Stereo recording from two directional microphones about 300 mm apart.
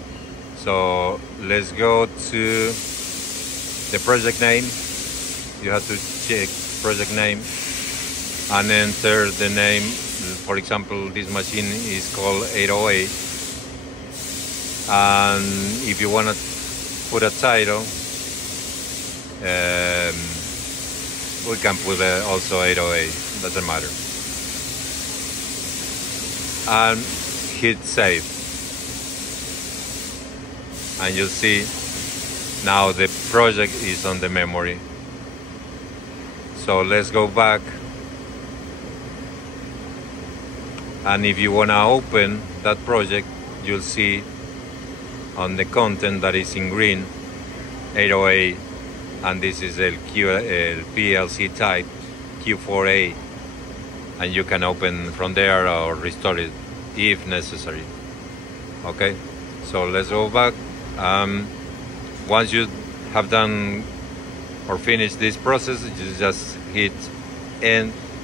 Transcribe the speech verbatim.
So let's go to the project name. You have to check project name and enter the name. For example, this machine is called eight oh eight, and if you want to put a title, um, we can put uh, also eight oh eight, doesn't matter, and hit save, and you'll see now the project is on the memory. So let's go back, and if you want to open that project, you'll see on the content that is in green eight oh eight, and this is el, Q, el P L C type Q four A, and you can open from there or restore it if necessary. Okay, so let's go back. Um, once you have done or finished this process, you just hit end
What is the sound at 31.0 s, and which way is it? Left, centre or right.
Speech, centre.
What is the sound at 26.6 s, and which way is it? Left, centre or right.
Speech, centre.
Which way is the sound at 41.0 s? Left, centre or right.
Centre.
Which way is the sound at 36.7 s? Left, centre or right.
Centre.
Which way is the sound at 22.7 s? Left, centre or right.
Centre.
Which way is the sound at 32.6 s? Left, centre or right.
Centre.